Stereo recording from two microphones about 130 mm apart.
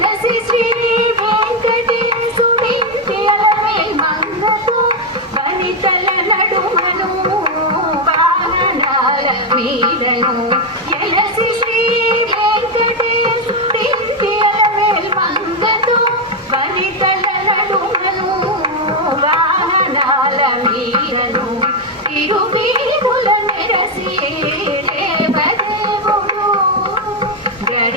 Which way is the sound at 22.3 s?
40° right (ahead or behind).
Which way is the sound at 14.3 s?
40° right (ahead or behind).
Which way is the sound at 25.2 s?
35° right (ahead or behind).